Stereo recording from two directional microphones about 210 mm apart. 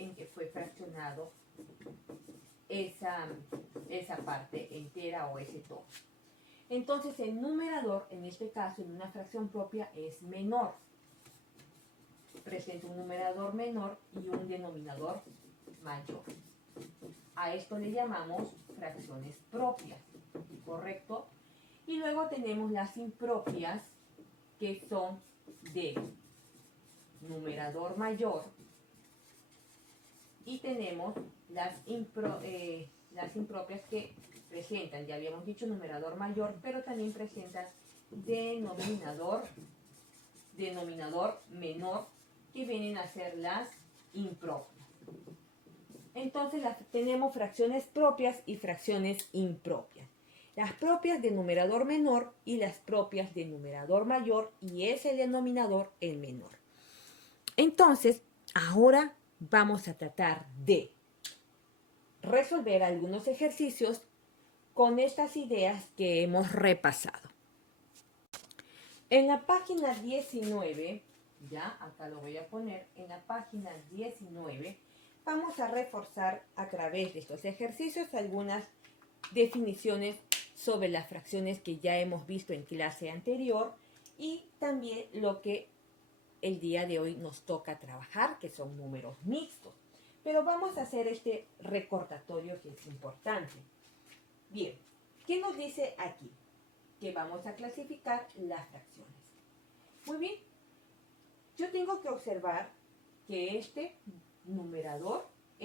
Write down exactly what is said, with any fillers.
en que fue fraccionado esa, esa parte entera o ese todo. Entonces el numerador, en este caso en una fracción propia, es menor. Presenta un numerador menor y un denominador mayor. A esto le llamamos fracciones propias, ¿correcto? Y luego tenemos las impropias, que son de numerador mayor, y tenemos las, impro, eh, las impropias que presentan, ya habíamos dicho numerador mayor, pero también presentan denominador, denominador menor, que vienen a ser las impropias. Entonces las, tenemos fracciones propias y fracciones impropias. Las propias de numerador menor y las propias de numerador mayor, y es el denominador el menor. Entonces, ahora vamos a tratar de resolver algunos ejercicios con estas ideas que hemos repasado. En la página diecinueve, ya acá lo voy a poner, en la página diecinueve, vamos a reforzar a través de estos ejercicios algunas definiciones sobre las fracciones que ya hemos visto en clase anterior y también lo que el día de hoy nos toca trabajar, que son números mixtos. Pero vamos a hacer este recordatorio que es importante. Bien, ¿qué nos dice aquí? Que vamos a clasificar las fracciones. Muy bien, yo tengo que observar que este numerador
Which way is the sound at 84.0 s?
20° left (ahead or behind).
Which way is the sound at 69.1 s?
40° left (ahead or behind).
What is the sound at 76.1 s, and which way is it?
Speech, 30° left (ahead or behind).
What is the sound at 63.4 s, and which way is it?
Speech, 45° left (ahead or behind).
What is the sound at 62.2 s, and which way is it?
Speech, 40° left (ahead or behind).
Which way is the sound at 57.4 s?
50° left (ahead or behind).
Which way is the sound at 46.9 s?
25° left (ahead or behind).